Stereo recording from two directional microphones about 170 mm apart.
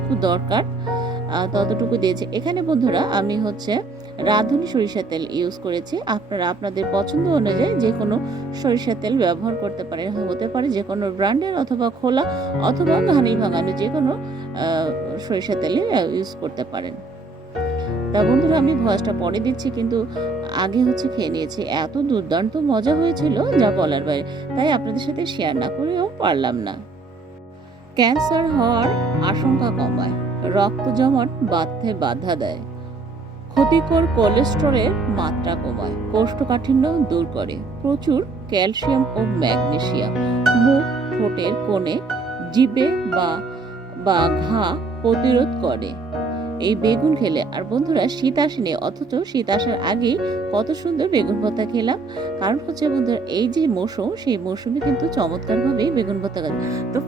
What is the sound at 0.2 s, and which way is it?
Speech, 25° right (ahead or behind).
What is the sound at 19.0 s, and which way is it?
Speech, 25° right (ahead or behind).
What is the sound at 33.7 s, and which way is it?
Speech, 25° right (ahead or behind).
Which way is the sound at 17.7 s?
25° right (ahead or behind).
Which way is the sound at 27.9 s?
25° right (ahead or behind).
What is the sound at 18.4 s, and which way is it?
Speech, 25° right (ahead or behind).